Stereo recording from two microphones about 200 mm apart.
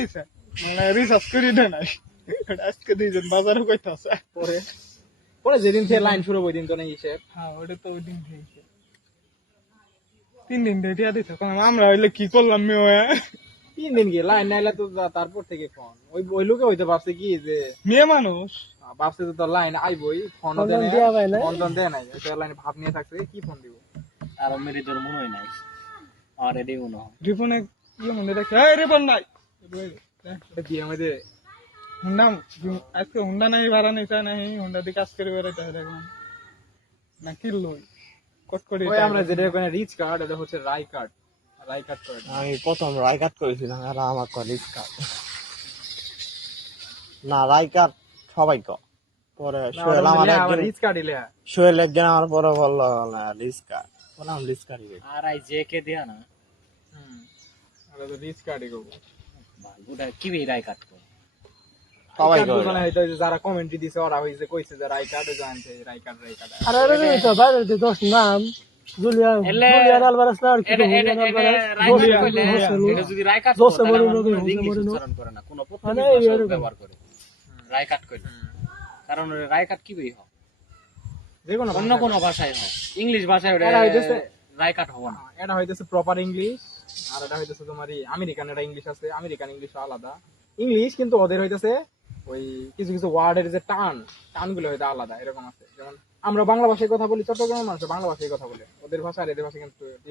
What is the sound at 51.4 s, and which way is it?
A man's voice, 30° right (ahead or behind).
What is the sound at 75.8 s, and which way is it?
A man's voice, 15° left (ahead or behind).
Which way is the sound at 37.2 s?
45° left (ahead or behind).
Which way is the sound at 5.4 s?
20° left (ahead or behind).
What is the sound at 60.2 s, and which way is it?
A man's voice, 45° left (ahead or behind).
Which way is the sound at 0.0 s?
45° left (ahead or behind).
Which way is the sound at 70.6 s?
50° left (ahead or behind).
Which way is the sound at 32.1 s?
45° left (ahead or behind).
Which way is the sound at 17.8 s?
40° left (ahead or behind).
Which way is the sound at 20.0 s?
20° left (ahead or behind).